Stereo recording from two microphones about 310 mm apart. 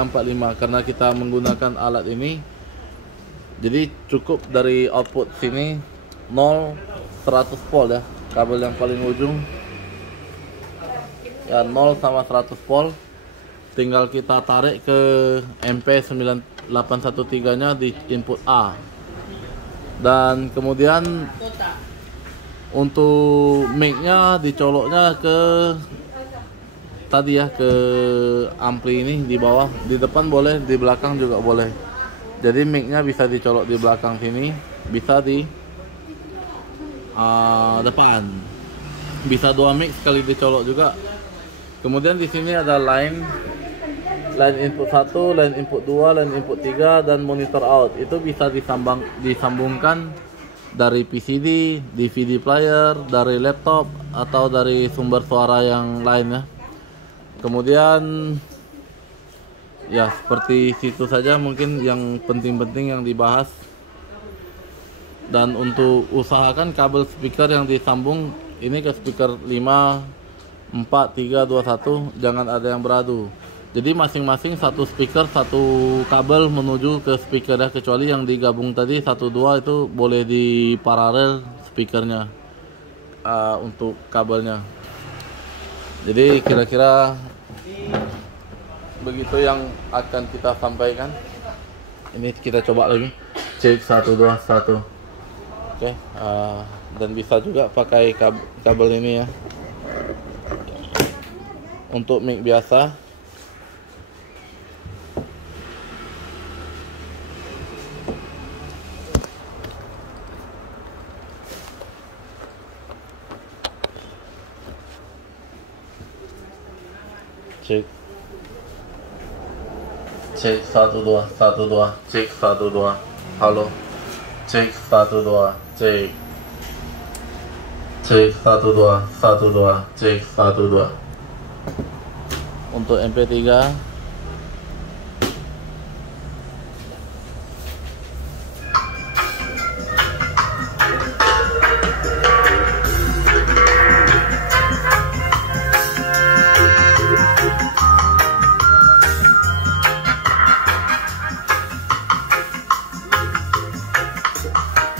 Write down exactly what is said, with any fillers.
empat puluh lima karena kita menggunakan alat ini, jadi cukup dari output sini nol seratus volt ya, kabel yang paling ujung ya nol sama seratus volt. Tinggal kita tarik ke M P sembilan delapan satu tiga nya di input A, dan kemudian untuk mic nya dicoloknya ke tadi ya, ke ampli ini di bawah, di depan boleh, di belakang juga boleh. Jadi mic-nya bisa dicolok di belakang sini, bisa di uh, depan, bisa dua mic sekali dicolok juga. Kemudian di sini ada line, line input satu, line input dua, line input tiga, dan monitor out. Itu bisa disambung, disambungkan dari P C D, D V D player, dari laptop, atau dari sumber suara yang lain ya. Kemudian ya seperti situ saja mungkin yang penting-penting yang dibahas. Dan untuk usahakan kabel speaker yang disambung ini ke speaker lima, empat, tiga, dua, satu, jangan ada yang beradu. Jadi masing-masing satu speaker satu kabel menuju ke speaker ya, kecuali yang digabung tadi satu dua itu boleh di paralel speakernya uh, untuk kabelnya. Jadi kira-kira begitu yang akan kita sampaikan. Ini kita coba lagi, cek satu dua satu. Oke, okay, uh, dan bisa juga pakai kabel, kabel ini ya. Untuk mic biasa, cek cek satu dua satu dua, cek satu dua, halo, cek satu dua, cek cek satu dua satu dua, cek satu dua. Untuk M P tiga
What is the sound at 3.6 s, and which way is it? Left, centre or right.
Speech, centre.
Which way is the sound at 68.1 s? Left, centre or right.
Centre.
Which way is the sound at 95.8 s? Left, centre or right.
Centre.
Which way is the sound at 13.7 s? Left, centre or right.
Centre.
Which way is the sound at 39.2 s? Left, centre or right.
Right.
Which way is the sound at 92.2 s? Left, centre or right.
Right.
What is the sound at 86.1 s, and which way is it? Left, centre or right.
A man's voice, centre.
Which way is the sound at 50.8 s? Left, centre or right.
Centre.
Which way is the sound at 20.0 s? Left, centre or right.
Centre.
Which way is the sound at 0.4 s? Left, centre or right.
Centre.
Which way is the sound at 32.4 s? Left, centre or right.
Centre.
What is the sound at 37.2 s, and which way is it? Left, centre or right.
Speech, right.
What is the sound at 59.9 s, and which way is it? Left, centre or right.
Speech, centre.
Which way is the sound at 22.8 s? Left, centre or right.
Centre.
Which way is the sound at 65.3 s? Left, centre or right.
Right.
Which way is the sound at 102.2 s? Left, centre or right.
Centre.